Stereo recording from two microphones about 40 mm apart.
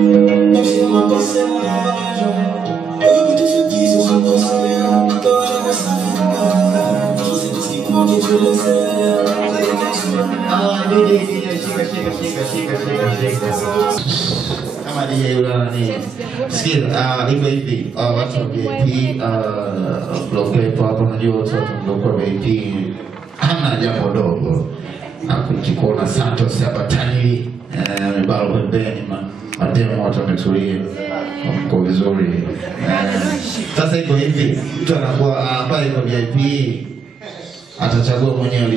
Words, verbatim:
Não sei uma você não é eu muito feliz, eu sou você agora essa vida. Você disse que pode te dizer. Ah, Didi, Didi, chega, chega, chega, chega, chega, chega. Kamari Yula ni. Skill, ah, iba ibi, ah, watu V I P, ah, bloke po hapo najua watu bloke V I P. Hana jambo dogo. Akujikona Santos hapa tani, eh, balo pembeni ma. Mademu watu wametulia, wako vizuri. Sasa iko hivi, mtu anakuwa hapa iko V I P, atachagua mwenyewe.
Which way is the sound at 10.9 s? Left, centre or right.
Right.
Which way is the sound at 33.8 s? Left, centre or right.
Centre.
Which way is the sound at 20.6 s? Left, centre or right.
Centre.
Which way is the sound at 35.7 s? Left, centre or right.
Right.